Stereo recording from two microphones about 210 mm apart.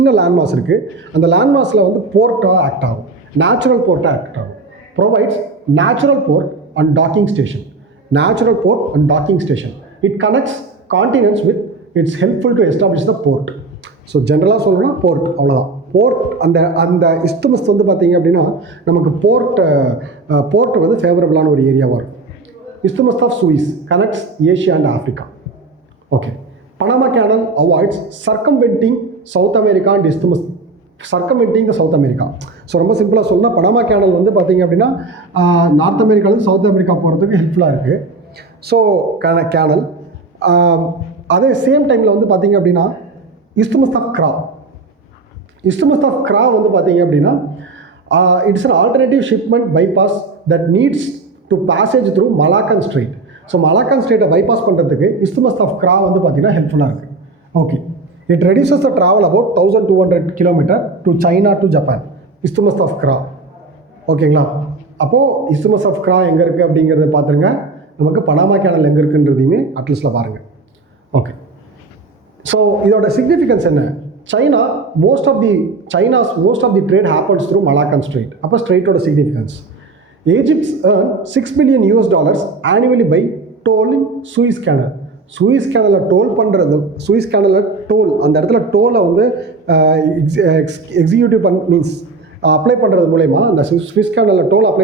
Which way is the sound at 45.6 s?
60° right (ahead or behind).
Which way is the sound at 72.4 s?
65° right (ahead or behind).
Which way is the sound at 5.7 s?
60° right (ahead or behind).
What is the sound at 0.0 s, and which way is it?
Speech, 55° right (ahead or behind).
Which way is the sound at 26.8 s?
60° right (ahead or behind).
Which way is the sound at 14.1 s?
55° right (ahead or behind).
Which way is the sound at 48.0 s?
60° right (ahead or behind).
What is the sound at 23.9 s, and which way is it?
Speech, 65° right (ahead or behind).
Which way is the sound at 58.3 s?
60° right (ahead or behind).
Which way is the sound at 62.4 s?
60° right (ahead or behind).